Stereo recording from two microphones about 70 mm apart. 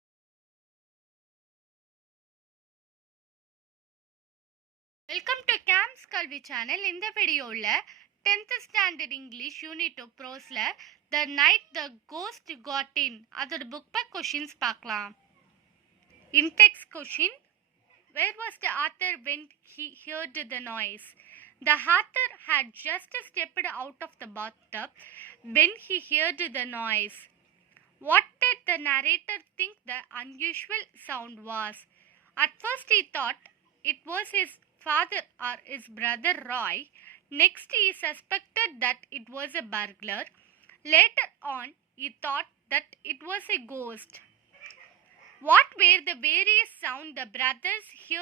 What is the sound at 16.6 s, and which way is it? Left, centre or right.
A woman's voice, left.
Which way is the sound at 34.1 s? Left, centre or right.
Left.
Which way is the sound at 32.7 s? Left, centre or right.
Left.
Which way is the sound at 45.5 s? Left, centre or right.
Left.